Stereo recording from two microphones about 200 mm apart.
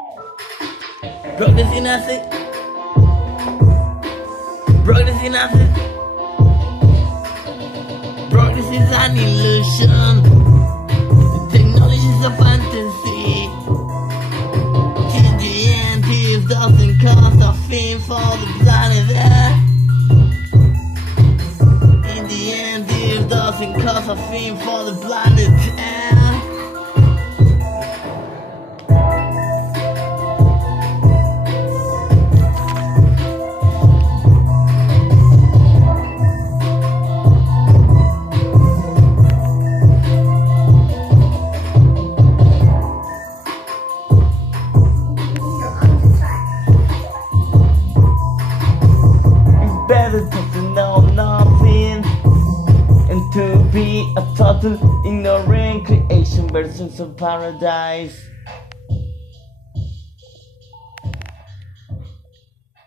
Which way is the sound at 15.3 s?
30° left (ahead or behind).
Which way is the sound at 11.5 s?
30° left (ahead or behind).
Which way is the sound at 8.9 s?
30° left (ahead or behind).